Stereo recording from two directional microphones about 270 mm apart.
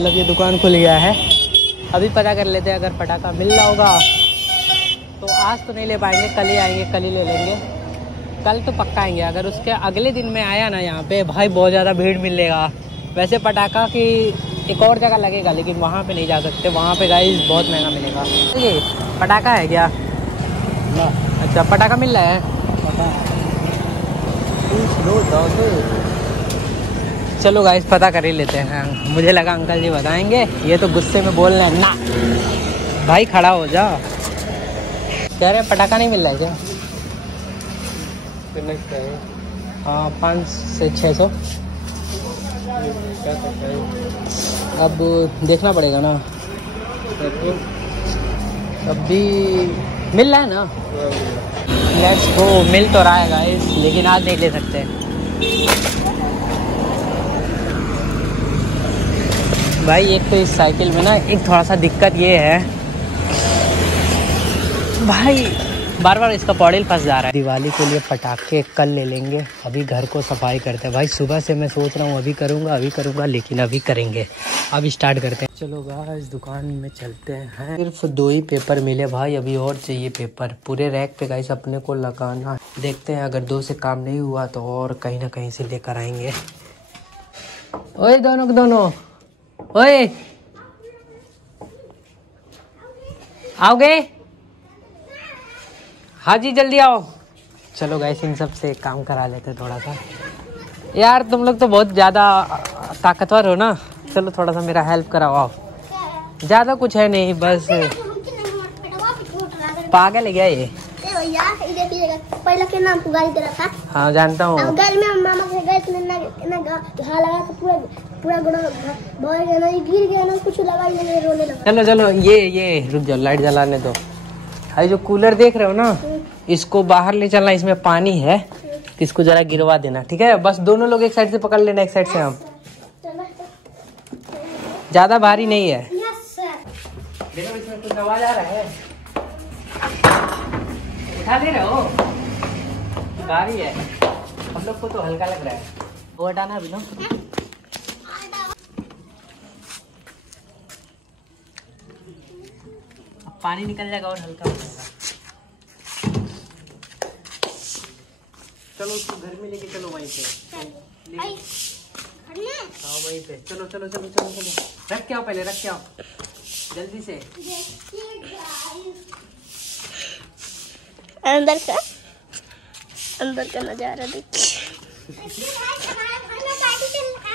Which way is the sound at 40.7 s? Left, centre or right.
Centre.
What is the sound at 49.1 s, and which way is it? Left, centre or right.
Speech, centre.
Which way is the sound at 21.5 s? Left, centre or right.
Centre.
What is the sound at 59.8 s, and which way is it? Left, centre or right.
Speech, centre.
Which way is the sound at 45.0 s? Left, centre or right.
Left.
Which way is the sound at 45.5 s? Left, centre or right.
Centre.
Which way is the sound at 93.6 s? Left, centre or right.
Centre.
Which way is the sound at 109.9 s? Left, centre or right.
Centre.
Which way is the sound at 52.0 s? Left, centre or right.
Centre.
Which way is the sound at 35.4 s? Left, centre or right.
Centre.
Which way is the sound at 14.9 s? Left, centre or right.
Centre.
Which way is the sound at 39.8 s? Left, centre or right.
Left.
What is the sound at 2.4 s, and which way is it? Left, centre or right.
Speech, centre.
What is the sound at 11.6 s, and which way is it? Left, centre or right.
Speech, left.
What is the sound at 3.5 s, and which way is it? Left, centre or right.
Speech, left.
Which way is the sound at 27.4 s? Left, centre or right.
Centre.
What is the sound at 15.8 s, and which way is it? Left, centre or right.
Speech, left.